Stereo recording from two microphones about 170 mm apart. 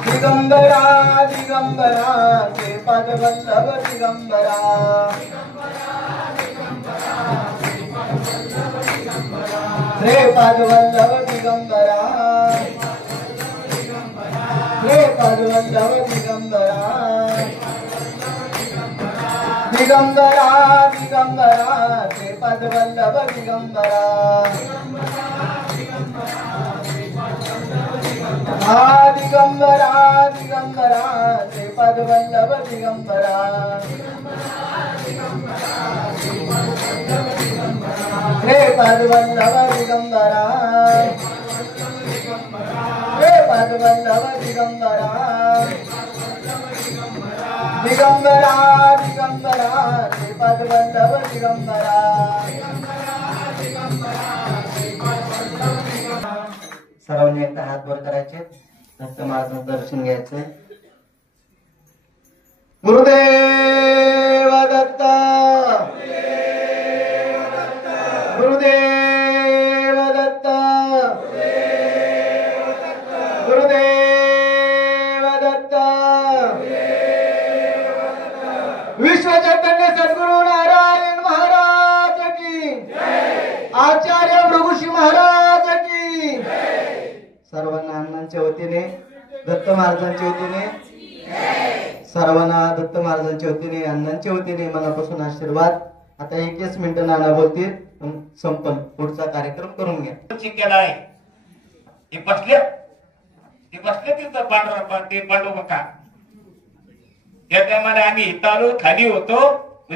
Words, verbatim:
दिगंबरा दिगंबरा के पद वल्लभ दिगंबरा रे पद वल्लभ दिगंबरा रे पद वल्लभ दिगंबरा दिगंबरा दिगंबरा के पद वल्लभ दिगंबरा हाँ दिगंबरा दिगंबरा के पद वल्लभ दिगंबरा रे पद वल्लभ दिगंबरा रे पद वल्लभ दिगंबरा दिगंबरा दिगंबरा के पद वल्लभ दिगंबरा सर्वांनी एकदा हात वर करायचे, दत्त महाराजांचं दर्शन घ्यायचंय. गुरुदेव दत्त गुरुदेव दत्त गुरुदेव दत्त विश्व चैतन्य सद्गुरु नारायण महाराज की आचार्य भृगुशी महाराज की सर्वांना अण्णांच्या वतीने दत्त महाराजांच्या वतीने सर्वांना दत्त महाराजांच्या वतीने अण्णांच्या वतीने मनापासून आशीर्वाद. आता एकच मिनिट नाना बोलतील, संपन्न पुढचा कार्यक्रम करून घ्या. केलाय हे बसले ते बसले तिथं पांडुरंग ते पांडुरंग का त्या टायमाला आम्ही इथं खाली होतो.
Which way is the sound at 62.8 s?
25° left (ahead or behind).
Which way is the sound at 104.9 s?
30° left (ahead or behind).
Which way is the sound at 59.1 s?
20° left (ahead or behind).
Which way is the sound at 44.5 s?
15° left (ahead or behind).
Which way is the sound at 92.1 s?
20° left (ahead or behind).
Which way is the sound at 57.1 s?
15° left (ahead or behind).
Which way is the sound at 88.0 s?
20° left (ahead or behind).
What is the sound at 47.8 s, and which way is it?
Music, 20° left (ahead or behind).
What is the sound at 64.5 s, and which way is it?
Mantra, 10° left (ahead or behind).